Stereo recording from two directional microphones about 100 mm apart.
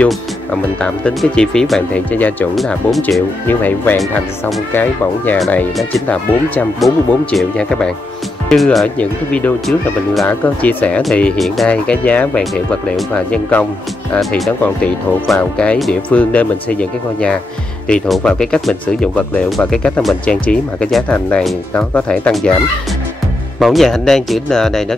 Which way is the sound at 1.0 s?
10° left (ahead or behind).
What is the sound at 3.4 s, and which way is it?
Speech, 20° left (ahead or behind).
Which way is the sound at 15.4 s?
10° left (ahead or behind).